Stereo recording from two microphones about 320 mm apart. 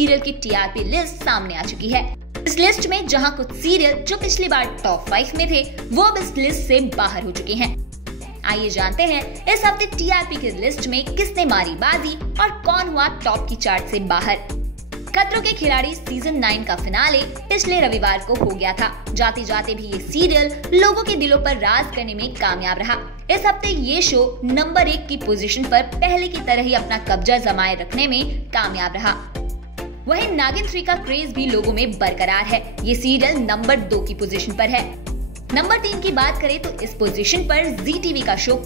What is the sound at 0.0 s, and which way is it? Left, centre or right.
Speech, right.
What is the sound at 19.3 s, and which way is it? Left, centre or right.
A woman's voice, right.